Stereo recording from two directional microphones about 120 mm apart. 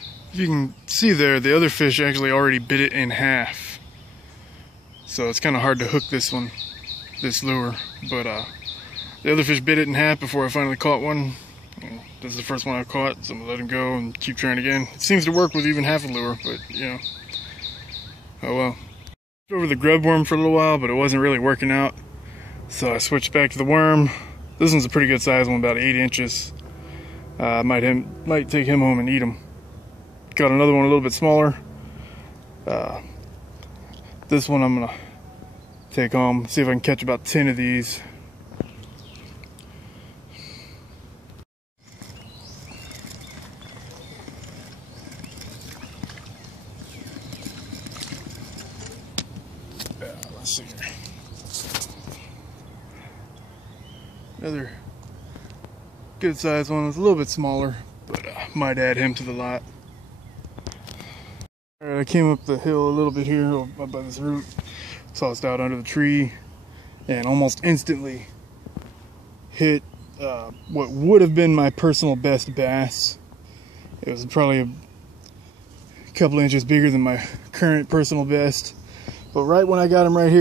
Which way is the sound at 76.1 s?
30° right (ahead or behind).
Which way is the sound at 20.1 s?
10° right (ahead or behind).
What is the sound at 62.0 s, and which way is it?
Speech, 5° right (ahead or behind).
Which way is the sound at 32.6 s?
30° left (ahead or behind).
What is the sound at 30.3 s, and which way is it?
Speech, 10° right (ahead or behind).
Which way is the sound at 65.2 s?
15° right (ahead or behind).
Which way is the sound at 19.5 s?
15° right (ahead or behind).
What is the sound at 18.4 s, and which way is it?
Speech, centre (ahead or behind).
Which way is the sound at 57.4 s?
35° right (ahead or behind).